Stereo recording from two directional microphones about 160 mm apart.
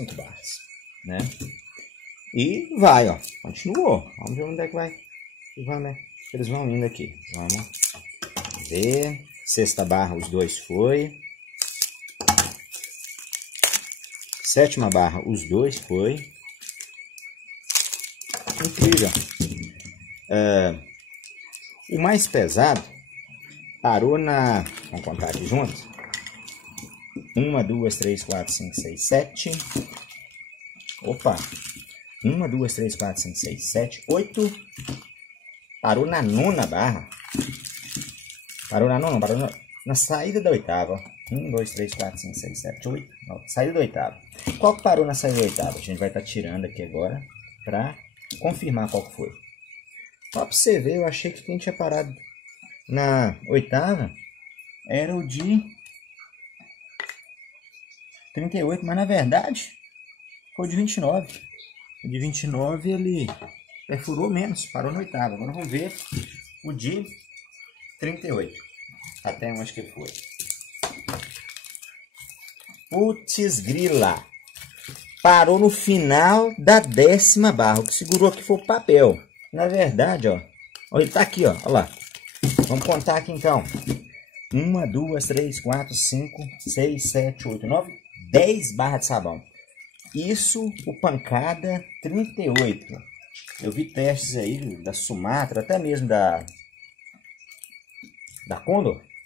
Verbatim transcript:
cinco barras, né? E vai, ó, continuou. Vamos ver onde é que vai. E vai, né? Eles vão indo aqui. Vamos ver. Sexta barra, os dois foi. Sétima barra, os dois foi. Incrível. Uh, o mais pesado parou na... Vamos contar aqui juntos. Uma, duas, três, quatro, cinco, seis, sete. Opa! Uma, duas, três, quatro, cinco, seis, sete, oito. Parou na nona barra. Parou na nona, parou na, na saída da oitava. Um, dois, três, quatro, cinco, seis, sete, oito. Não, saída da oitava. Qual que parou na saída da oitava? A gente vai estar tirando aqui agora para confirmar qual que foi. Só para você ver, eu achei que quem tinha parado na oitava era o de trinta e oito, mas na verdade foi o de vinte e nove. O de vinte e nove ele perfurou menos, parou na oitava. Agora vamos ver o de trinta e oito. Até onde que foi? Putz grila. Parou no final da décima barra. O que segurou aqui foi o papel. Na verdade, ó. ó ele tá aqui, ó. Olha lá. Vamos contar aqui então. Uma, duas, três, quatro, cinco, seis, sete, oito, nove, dez barras de sabão. Isso, o pancada trinta e oito. Eu vi testes aí da Sumatra, até mesmo da da Condor.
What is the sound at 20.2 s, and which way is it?
Speech, 50° left (ahead or behind).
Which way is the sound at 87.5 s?
50° left (ahead or behind).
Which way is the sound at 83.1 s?
45° left (ahead or behind).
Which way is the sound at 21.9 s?
50° left (ahead or behind).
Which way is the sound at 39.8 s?
55° left (ahead or behind).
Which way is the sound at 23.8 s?
40° left (ahead or behind).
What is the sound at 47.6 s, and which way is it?
Speech, 60° left (ahead or behind).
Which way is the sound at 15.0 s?
45° left (ahead or behind).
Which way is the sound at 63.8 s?
55° left (ahead or behind).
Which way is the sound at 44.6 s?
55° left (ahead or behind).